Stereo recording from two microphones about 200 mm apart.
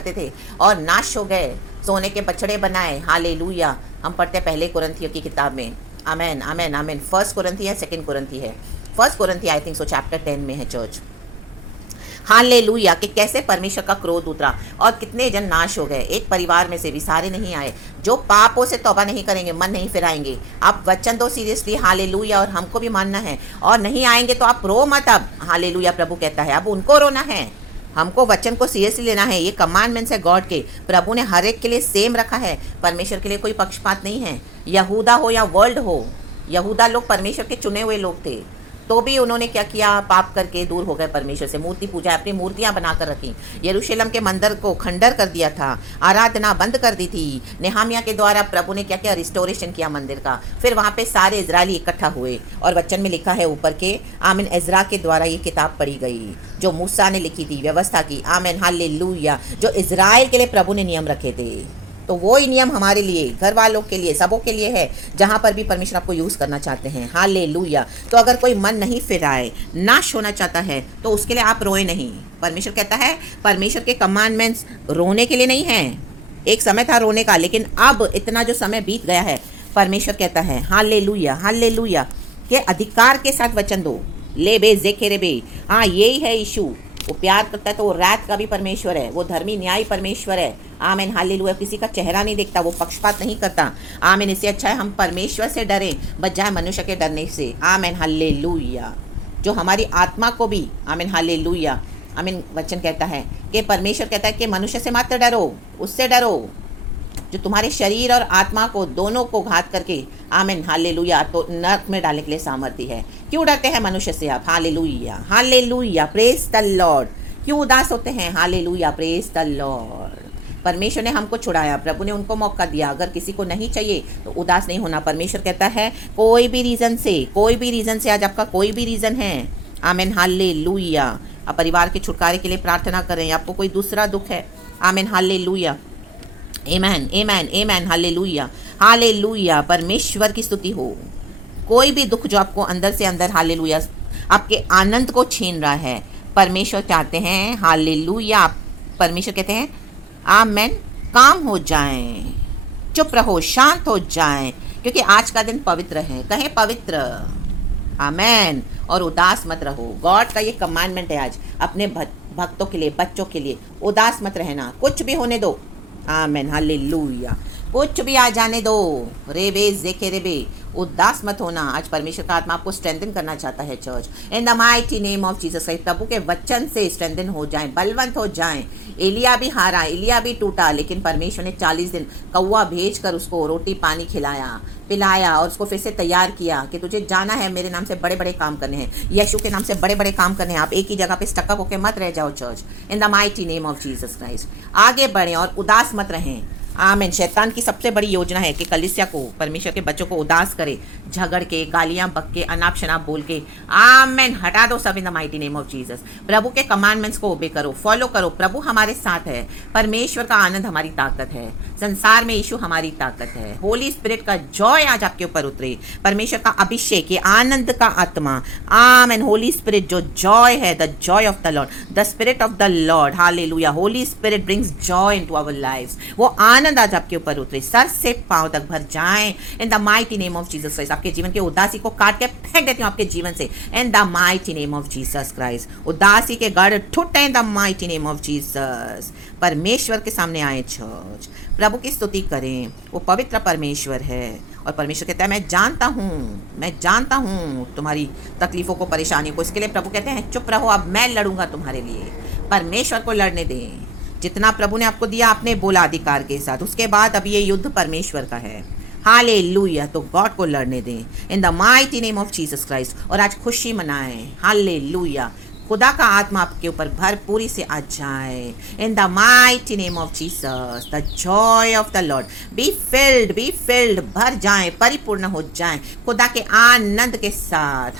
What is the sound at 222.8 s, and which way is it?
A woman's voice, centre (ahead or behind).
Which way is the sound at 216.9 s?
5° left (ahead or behind).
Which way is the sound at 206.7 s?
5° right (ahead or behind).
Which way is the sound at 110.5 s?
35° right (ahead or behind).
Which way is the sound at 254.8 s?
15° right (ahead or behind).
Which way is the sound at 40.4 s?
35° right (ahead or behind).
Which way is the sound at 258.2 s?
Centre (ahead or behind).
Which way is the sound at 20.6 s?
Centre (ahead or behind).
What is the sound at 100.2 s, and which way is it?
A woman's voice, 5° right (ahead or behind).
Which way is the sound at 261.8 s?
Centre (ahead or behind).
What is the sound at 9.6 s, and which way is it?
Speech, 15° right (ahead or behind).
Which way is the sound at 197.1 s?
15° right (ahead or behind).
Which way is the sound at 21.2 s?
15° right (ahead or behind).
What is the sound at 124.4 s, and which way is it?
A woman's voice, 5° right (ahead or behind).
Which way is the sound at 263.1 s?
10° right (ahead or behind).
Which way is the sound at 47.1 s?
5° left (ahead or behind).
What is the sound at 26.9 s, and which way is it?
A woman's voice, 10° right (ahead or behind).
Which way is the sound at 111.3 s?
10° right (ahead or behind).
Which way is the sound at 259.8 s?
15° right (ahead or behind).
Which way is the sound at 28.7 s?
Centre (ahead or behind).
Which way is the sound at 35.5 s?
30° right (ahead or behind).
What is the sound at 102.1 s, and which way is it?
A woman's voice, 40° right (ahead or behind).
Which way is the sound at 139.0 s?
10° right (ahead or behind).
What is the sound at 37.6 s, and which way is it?
Speech, 5° left (ahead or behind).